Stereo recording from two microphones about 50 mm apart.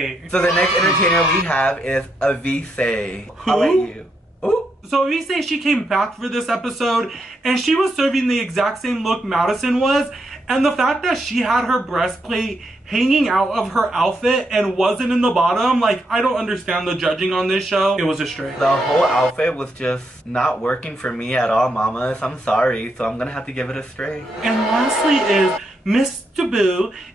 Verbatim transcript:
So the next entertainer we have is Avise. Who? I'll let you. Ooh. So Avise, she came back for this episode, and she was serving the exact same look Madison was, and the fact that she had her breastplate hanging out of her outfit and wasn't in the bottom, like, I don't understand the judging on this show. It was a straight. The whole outfit was just not working for me at all, mamas. I'm sorry, so I'm gonna have to give it a straight. And lastly is Miss Taboo,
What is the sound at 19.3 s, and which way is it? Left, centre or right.
Speech, left.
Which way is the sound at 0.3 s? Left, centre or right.
Centre.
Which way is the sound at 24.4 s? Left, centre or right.
Centre.